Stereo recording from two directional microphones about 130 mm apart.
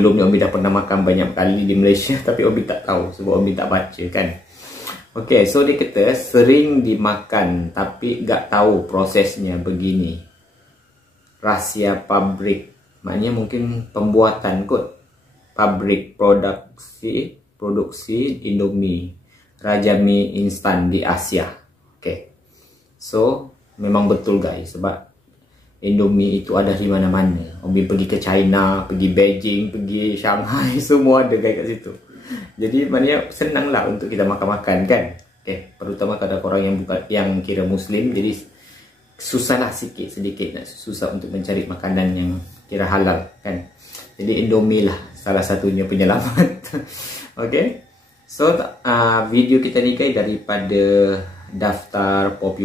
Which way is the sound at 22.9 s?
25° left (ahead or behind).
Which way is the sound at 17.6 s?
25° left (ahead or behind).